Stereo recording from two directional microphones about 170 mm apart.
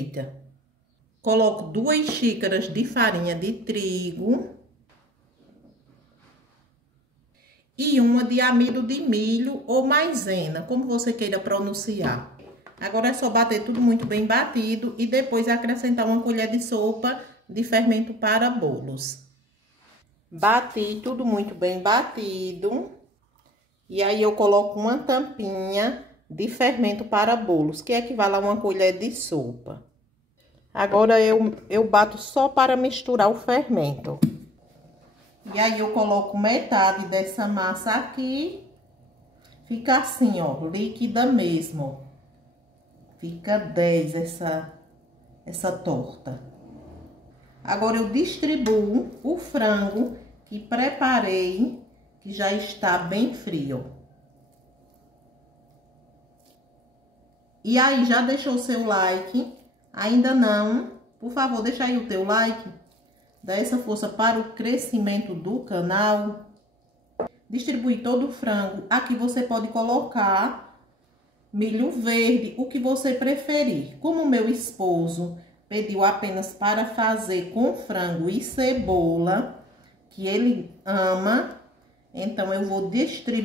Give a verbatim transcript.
Coloco duas xícaras de farinha de trigo e uma de amido de milho ou maisena, como você queira pronunciar. Agora é só bater tudo muito bem batido e depois acrescentar uma colher de sopa de fermento para bolos. Bati tudo muito bem batido. E aí eu coloco uma tampinha de fermento para bolos, que equivale a uma colher de sopa. Agora eu, eu bato só para misturar o fermento. E aí eu coloco metade dessa massa aqui. Fica assim, ó, líquida mesmo. Fica dez essa, essa torta. Agora eu distribuo o frango que preparei, que já está bem frio. E aí, já deixou o seu like? Ainda não? Por favor, deixa aí o teu like. Dá essa força para o crescimento do canal. Distribui todo o frango. Aqui você pode colocar milho verde, o que você preferir. Como o meu esposo pediu apenas para fazer com frango e cebola, que ele ama, então eu vou distribuir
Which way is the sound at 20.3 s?
10° right (ahead or behind).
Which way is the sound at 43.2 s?
25° right (ahead or behind).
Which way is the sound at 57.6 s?
25° right (ahead or behind).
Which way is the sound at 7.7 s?
65° right (ahead or behind).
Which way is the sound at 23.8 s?
35° right (ahead or behind).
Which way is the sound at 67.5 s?
25° right (ahead or behind).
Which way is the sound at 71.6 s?
30° right (ahead or behind).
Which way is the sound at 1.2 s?
70° right (ahead or behind).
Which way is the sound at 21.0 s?
15° right (ahead or behind).